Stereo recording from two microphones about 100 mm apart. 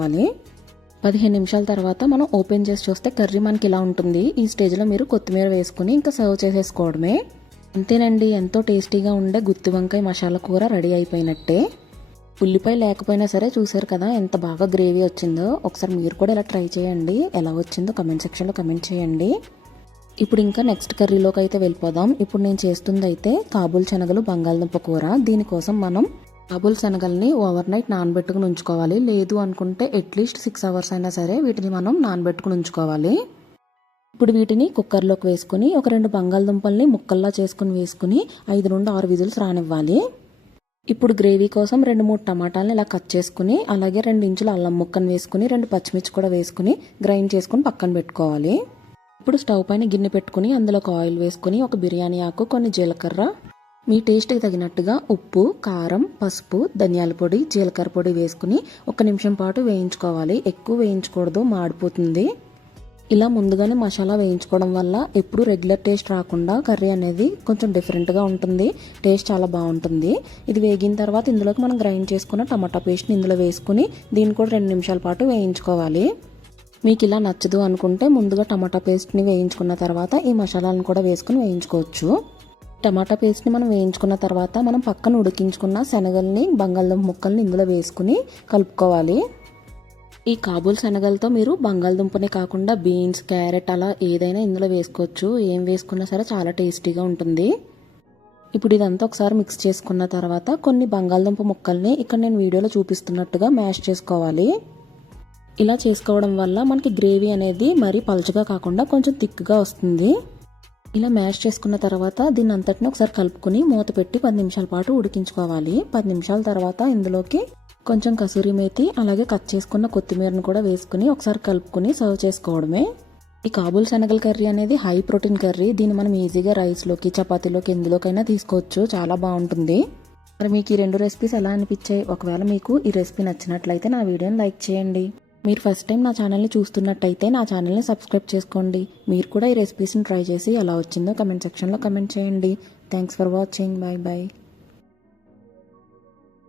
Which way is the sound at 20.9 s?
40° left (ahead or behind).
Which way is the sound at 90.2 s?
55° left (ahead or behind).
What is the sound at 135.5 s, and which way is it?
A woman's voice, 50° left (ahead or behind).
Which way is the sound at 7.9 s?
50° left (ahead or behind).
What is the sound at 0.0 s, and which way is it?
A woman's voice, 35° left (ahead or behind).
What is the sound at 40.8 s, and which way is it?
Speech, 55° left (ahead or behind).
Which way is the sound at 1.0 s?
55° left (ahead or behind).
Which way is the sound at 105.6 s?
55° left (ahead or behind).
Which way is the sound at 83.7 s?
45° left (ahead or behind).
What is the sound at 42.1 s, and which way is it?
A woman's voice, 50° left (ahead or behind).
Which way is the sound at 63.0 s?
55° left (ahead or behind).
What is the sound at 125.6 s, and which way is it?
A woman's voice, 45° left (ahead or behind).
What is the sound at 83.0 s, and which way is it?
Speech, 45° left (ahead or behind).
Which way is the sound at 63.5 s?
45° left (ahead or behind).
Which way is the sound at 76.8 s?
50° left (ahead or behind).